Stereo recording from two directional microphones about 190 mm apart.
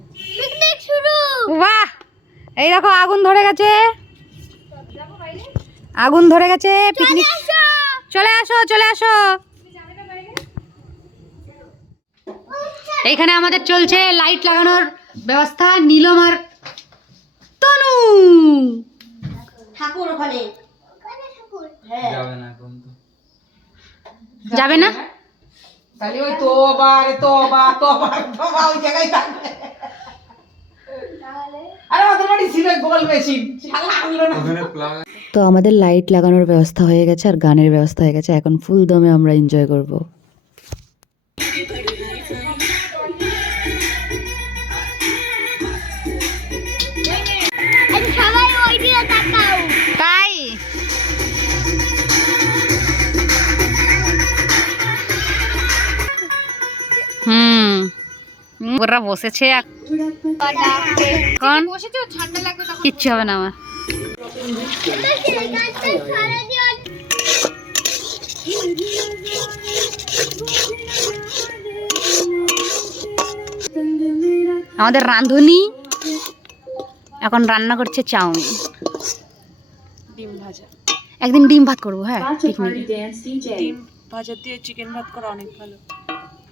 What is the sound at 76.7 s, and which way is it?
Speech, 15° right (ahead or behind).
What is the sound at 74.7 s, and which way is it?
A woman's voice, 15° right (ahead or behind).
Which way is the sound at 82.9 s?
5° left (ahead or behind).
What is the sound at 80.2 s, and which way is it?
A woman's voice, 35° right (ahead or behind).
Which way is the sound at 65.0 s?
50° right (ahead or behind).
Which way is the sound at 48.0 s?
20° right (ahead or behind).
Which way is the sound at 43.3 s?
45° right (ahead or behind).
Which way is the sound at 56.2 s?
25° right (ahead or behind).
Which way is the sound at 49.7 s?
40° right (ahead or behind).